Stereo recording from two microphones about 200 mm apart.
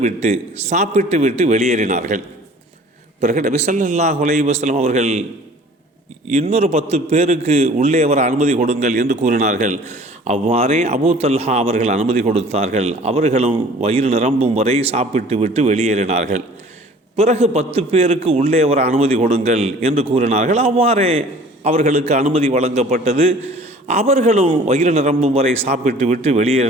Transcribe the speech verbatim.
விட்டு சாப்பிட்டு விட்டு வெளியேறினார்கள். பிறகு நபி ஸல்லல்லாஹு அலைஹி வஸல்லம் அவர்கள் இன்னொரு பத்து பேருக்கு உள்ளே வர அனுமதி கொடுங்கள் என்று கூறினார்கள். அவ்வாறே அபூ தல்ஹா அவர்கள் அனுமதி கொடுத்தார்கள். அவர்களும் வயிறு நிரம்பும் வரை சாப்பிட்டு விட்டு வெளியேறினார்கள். பிறகு பத்து பேருக்கு உள்ளே வர அனுமதி கொடுங்கள் என்று கூறினார்கள். அவ்வாறே அவர்களுக்கு அனுமதி வழங்கப்பட்டது. அவர்களும் வயிறு நிரம்பும் வரை சாப்பிட்டு விட்டு வெளியேறினார்கள்.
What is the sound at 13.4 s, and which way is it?
A man's voice, 30° right (ahead or behind).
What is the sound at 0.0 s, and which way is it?
A man's voice, 35° right (ahead or behind).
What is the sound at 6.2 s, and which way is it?
A man's voice, 30° right (ahead or behind).